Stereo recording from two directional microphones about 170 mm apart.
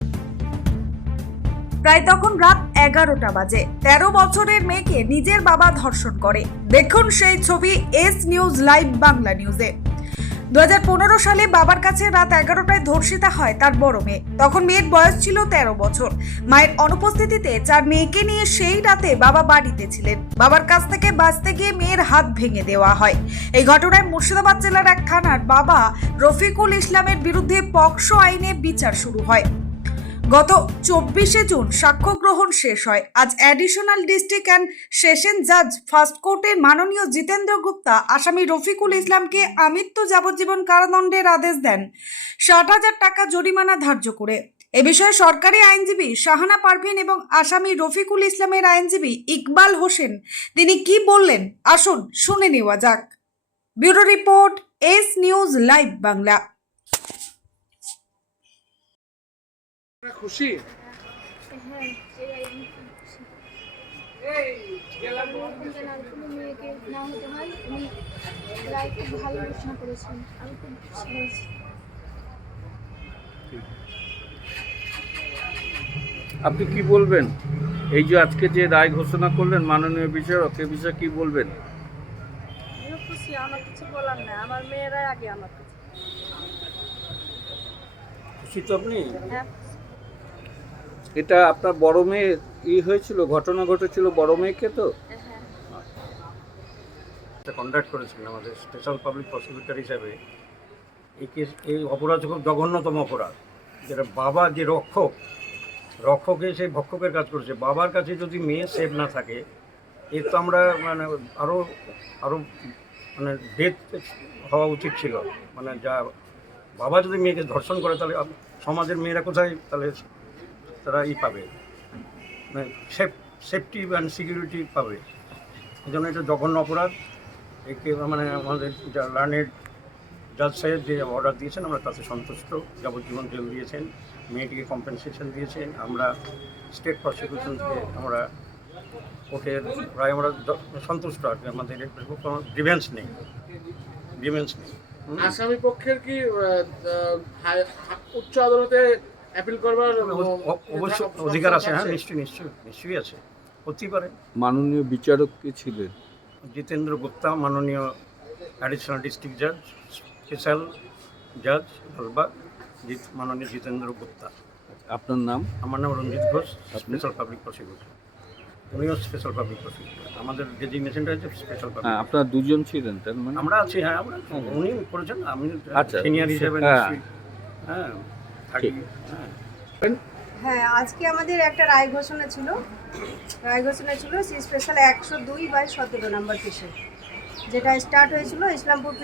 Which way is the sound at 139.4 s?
5° left (ahead or behind).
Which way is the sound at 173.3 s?
5° right (ahead or behind).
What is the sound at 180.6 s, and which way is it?
A woman's voice, 20° left (ahead or behind).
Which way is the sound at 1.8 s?
15° left (ahead or behind).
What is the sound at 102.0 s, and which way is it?
A man's voice, 10° left (ahead or behind).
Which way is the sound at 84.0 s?
15° left (ahead or behind).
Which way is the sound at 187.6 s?
20° left (ahead or behind).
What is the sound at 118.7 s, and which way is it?
Speech, 5° left (ahead or behind).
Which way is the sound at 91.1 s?
Centre (ahead or behind).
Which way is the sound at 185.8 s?
20° left (ahead or behind).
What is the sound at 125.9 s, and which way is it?
Speech, centre (ahead or behind).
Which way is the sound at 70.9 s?
5° left (ahead or behind).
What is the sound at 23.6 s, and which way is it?
A woman's voice, 20° left (ahead or behind).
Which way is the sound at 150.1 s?
Centre (ahead or behind).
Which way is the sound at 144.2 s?
Centre (ahead or behind).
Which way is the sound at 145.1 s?
60° left (ahead or behind).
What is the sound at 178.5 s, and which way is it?
Speech, 5° right (ahead or behind).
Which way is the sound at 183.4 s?
15° left (ahead or behind).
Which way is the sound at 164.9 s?
5° left (ahead or behind).